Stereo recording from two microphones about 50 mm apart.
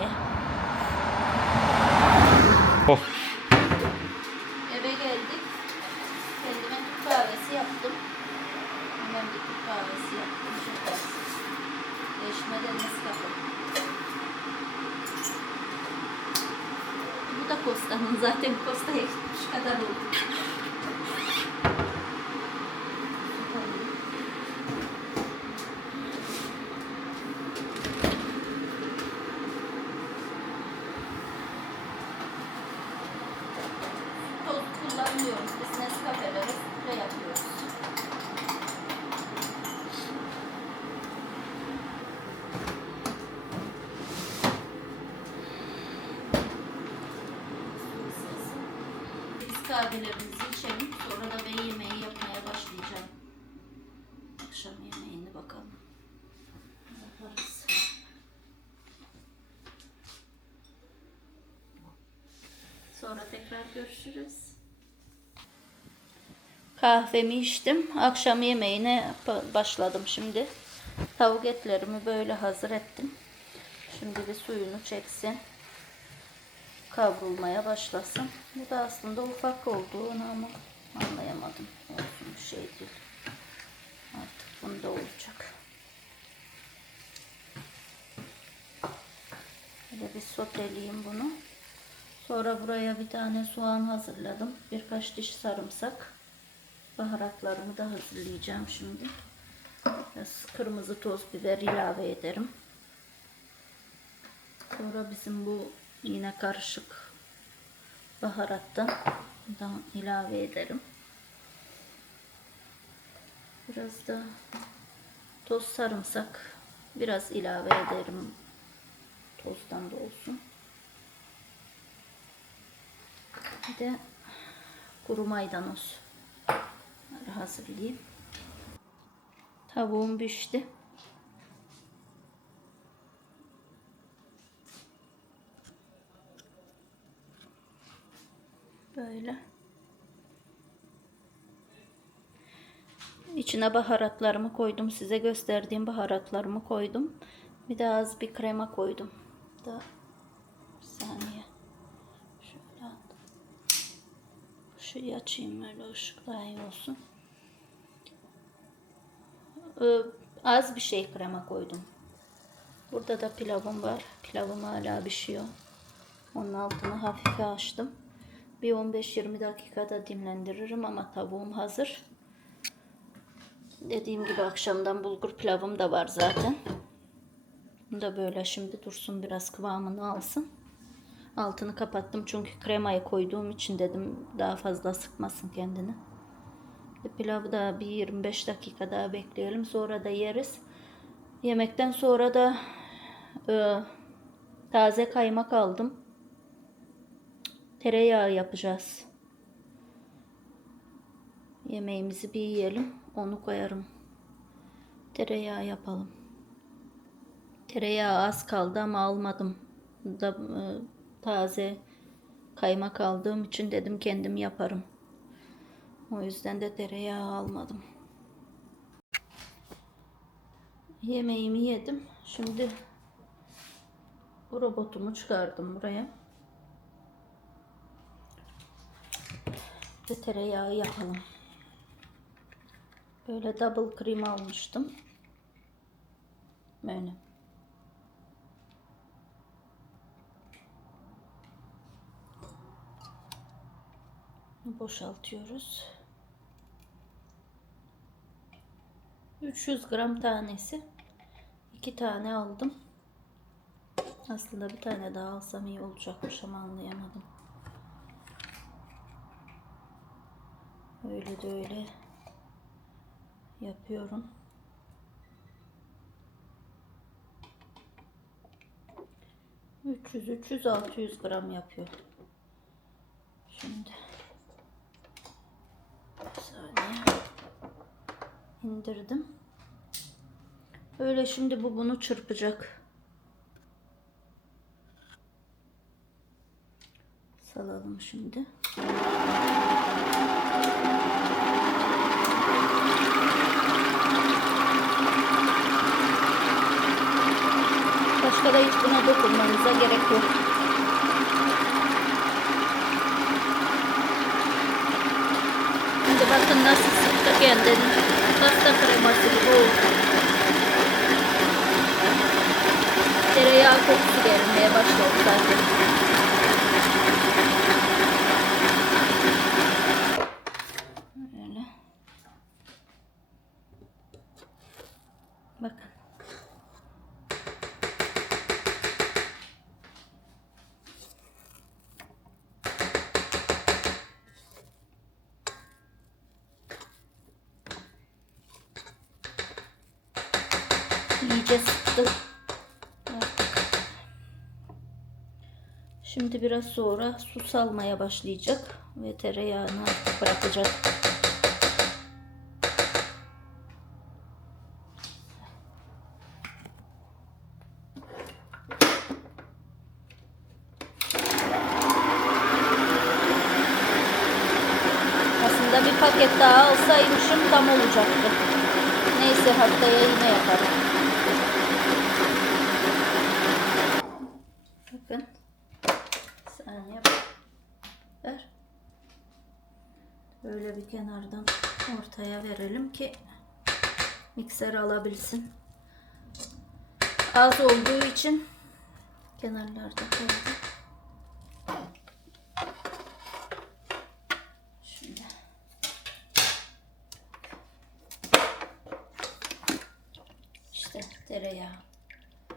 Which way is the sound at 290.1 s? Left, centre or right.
Centre.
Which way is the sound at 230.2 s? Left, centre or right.
Left.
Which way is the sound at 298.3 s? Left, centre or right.
Left.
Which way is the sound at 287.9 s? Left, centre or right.
Left.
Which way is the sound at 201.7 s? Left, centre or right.
Centre.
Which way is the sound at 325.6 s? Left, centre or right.
Centre.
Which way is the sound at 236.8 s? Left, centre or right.
Centre.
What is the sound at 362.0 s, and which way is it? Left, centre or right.
Vehicle, left.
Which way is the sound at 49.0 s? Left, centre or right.
Centre.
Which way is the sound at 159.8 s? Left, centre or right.
Centre.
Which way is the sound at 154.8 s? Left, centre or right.
Centre.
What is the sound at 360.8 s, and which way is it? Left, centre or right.
Sewing machine, left.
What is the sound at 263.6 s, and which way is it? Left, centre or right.
Speech, left.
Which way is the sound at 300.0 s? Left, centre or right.
Centre.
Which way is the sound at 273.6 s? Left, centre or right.
Left.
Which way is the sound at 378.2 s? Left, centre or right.
Left.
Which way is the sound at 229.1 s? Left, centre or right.
Left.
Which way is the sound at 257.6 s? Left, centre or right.
Left.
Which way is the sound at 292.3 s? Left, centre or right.
Centre.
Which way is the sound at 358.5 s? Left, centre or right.
Left.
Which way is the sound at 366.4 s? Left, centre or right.
Left.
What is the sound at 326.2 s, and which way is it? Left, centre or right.
Cough, centre.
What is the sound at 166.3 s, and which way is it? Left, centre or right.
Speech, centre.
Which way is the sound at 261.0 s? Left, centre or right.
Left.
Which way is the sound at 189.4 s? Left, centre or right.
Centre.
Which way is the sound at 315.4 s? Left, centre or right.
Centre.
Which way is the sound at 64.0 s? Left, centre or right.
Centre.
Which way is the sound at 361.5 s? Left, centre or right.
Left.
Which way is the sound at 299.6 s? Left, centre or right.
Left.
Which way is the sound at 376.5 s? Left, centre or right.
Left.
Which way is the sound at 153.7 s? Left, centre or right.
Left.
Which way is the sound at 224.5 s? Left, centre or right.
Left.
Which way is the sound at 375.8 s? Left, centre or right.
Centre.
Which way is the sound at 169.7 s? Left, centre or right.
Left.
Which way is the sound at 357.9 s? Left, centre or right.
Left.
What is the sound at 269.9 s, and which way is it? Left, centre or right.
Speech, left.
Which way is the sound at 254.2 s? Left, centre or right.
Left.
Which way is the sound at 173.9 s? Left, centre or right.
Centre.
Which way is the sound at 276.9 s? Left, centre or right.
Centre.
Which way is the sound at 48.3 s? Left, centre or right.
Centre.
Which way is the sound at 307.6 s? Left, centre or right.
Centre.